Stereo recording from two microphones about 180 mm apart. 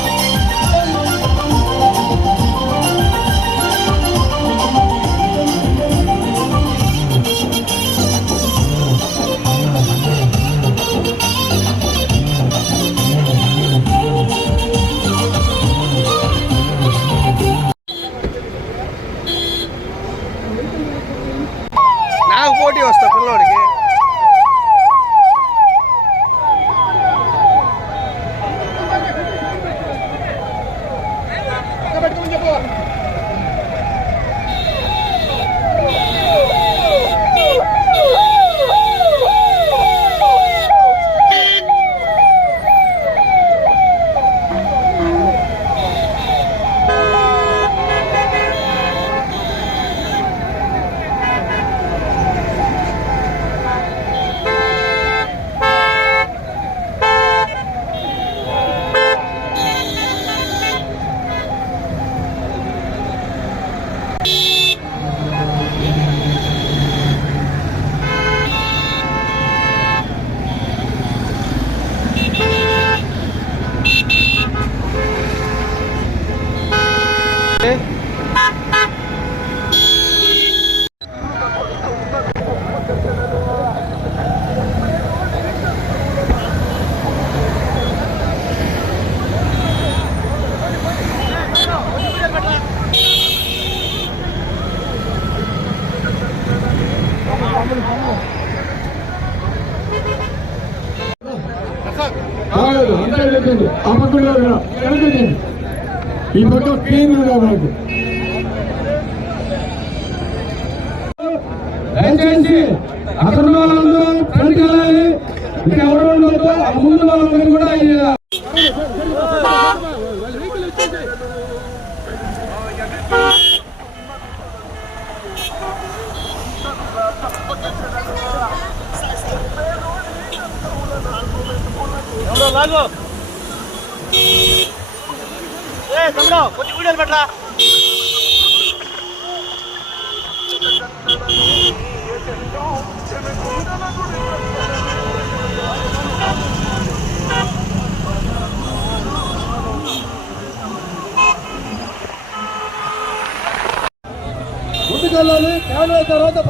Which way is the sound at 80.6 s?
35° left (ahead or behind).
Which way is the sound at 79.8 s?
15° left (ahead or behind).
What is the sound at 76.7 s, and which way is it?
Vehicle, 20° left (ahead or behind).